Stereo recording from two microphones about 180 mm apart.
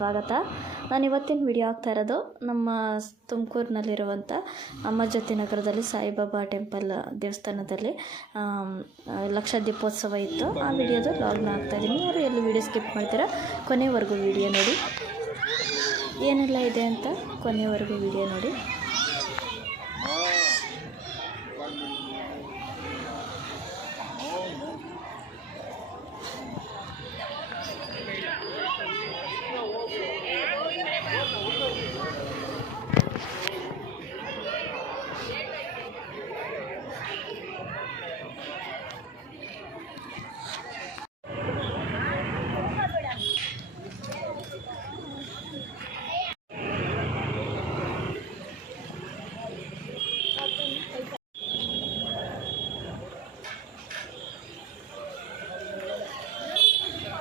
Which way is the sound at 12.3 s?
25° right (ahead or behind).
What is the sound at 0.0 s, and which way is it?
A woman's voice, 25° right (ahead or behind).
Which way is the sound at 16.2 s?
25° right (ahead or behind).